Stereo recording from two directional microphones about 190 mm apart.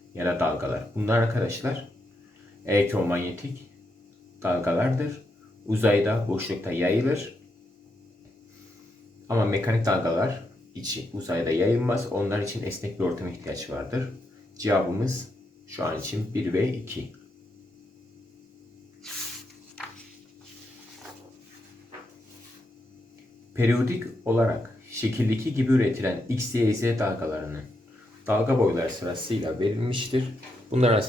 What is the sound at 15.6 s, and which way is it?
Speech, 15° right (ahead or behind).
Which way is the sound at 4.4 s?
10° right (ahead or behind).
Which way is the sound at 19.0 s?
5° left (ahead or behind).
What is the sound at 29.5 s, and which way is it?
Speech, 25° right (ahead or behind).